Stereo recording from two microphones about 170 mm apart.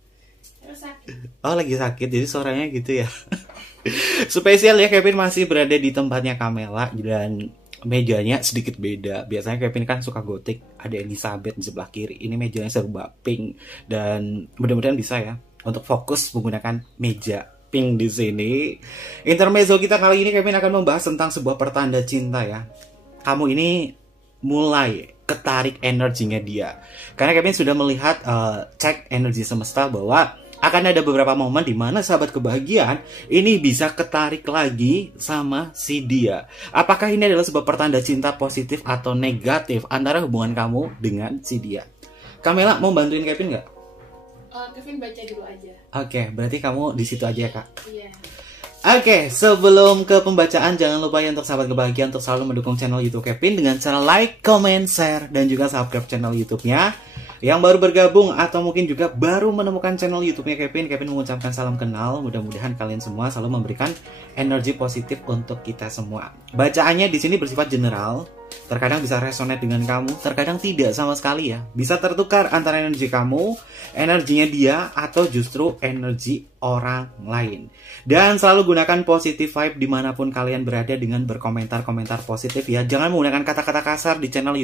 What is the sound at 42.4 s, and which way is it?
Speech, 30° right (ahead or behind).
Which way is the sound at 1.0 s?
Centre (ahead or behind).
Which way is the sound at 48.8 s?
20° right (ahead or behind).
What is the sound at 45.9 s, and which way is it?
Speech, 25° right (ahead or behind).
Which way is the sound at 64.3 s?
20° right (ahead or behind).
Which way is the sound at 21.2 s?
25° right (ahead or behind).